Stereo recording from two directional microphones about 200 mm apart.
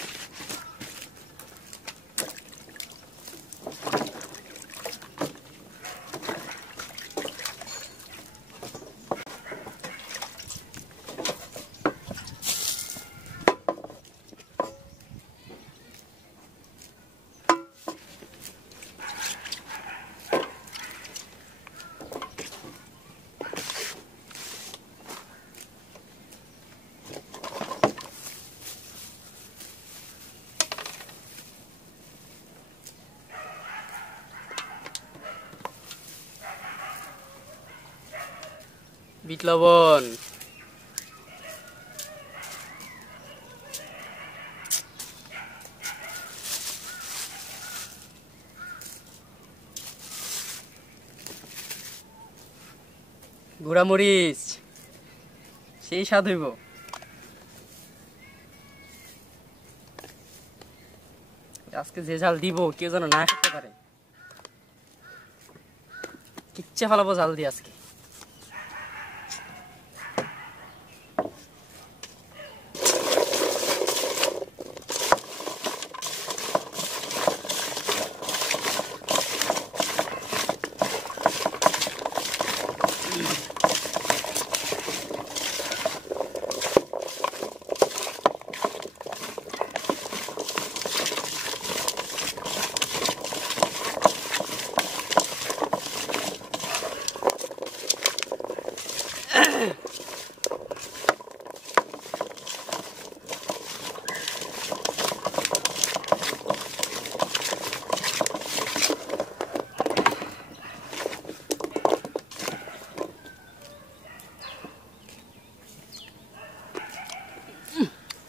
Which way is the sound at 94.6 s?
Centre (ahead or behind).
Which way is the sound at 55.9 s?
5° right (ahead or behind).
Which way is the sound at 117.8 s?
Centre (ahead or behind).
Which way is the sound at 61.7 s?
5° right (ahead or behind).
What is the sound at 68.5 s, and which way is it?
Chicken, 50° right (ahead or behind).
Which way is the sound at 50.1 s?
Centre (ahead or behind).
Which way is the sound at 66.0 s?
5° left (ahead or behind).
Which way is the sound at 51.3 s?
50° right (ahead or behind).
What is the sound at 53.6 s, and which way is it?
Speech, centre (ahead or behind).